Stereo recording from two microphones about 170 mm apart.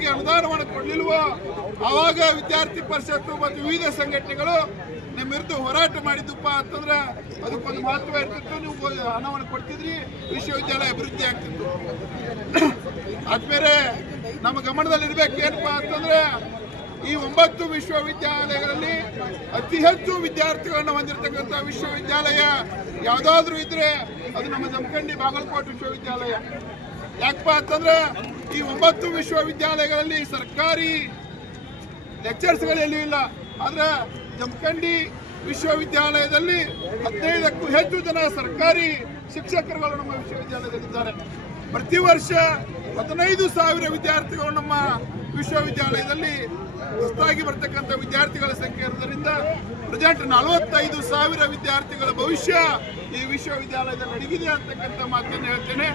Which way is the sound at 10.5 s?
45° right (ahead or behind).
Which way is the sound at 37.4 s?
45° right (ahead or behind).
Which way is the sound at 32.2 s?
45° right (ahead or behind).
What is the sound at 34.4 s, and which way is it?
A man's voice, 45° right (ahead or behind).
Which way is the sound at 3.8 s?
40° right (ahead or behind).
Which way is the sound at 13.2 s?
45° right (ahead or behind).